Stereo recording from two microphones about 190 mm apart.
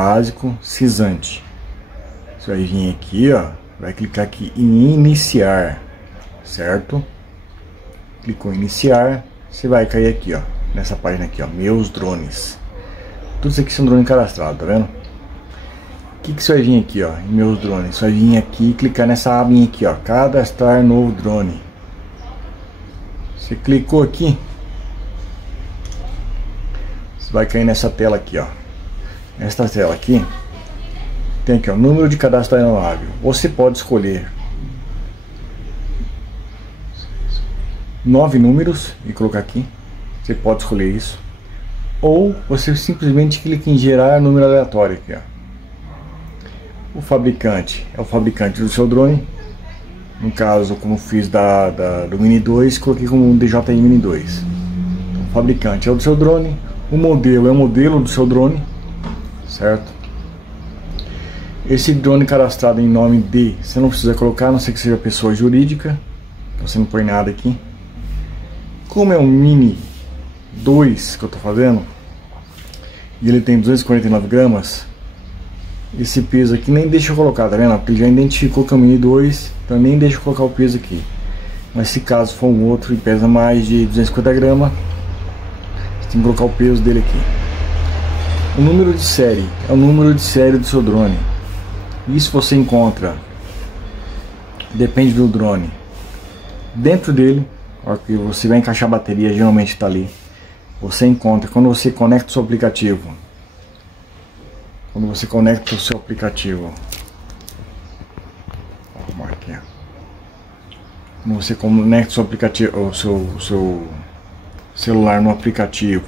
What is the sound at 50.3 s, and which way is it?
Speech, 15° right (ahead or behind).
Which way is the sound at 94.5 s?
15° right (ahead or behind).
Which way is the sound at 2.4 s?
15° right (ahead or behind).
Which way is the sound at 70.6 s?
15° right (ahead or behind).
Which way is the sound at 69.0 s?
20° right (ahead or behind).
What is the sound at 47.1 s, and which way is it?
Speech, 15° right (ahead or behind).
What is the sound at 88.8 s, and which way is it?
Speech, 20° right (ahead or behind).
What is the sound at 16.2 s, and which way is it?
Speech, 15° right (ahead or behind).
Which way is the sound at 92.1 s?
20° right (ahead or behind).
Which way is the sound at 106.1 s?
10° right (ahead or behind).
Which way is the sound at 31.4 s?
15° right (ahead or behind).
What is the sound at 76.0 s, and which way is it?
Speech, 15° right (ahead or behind).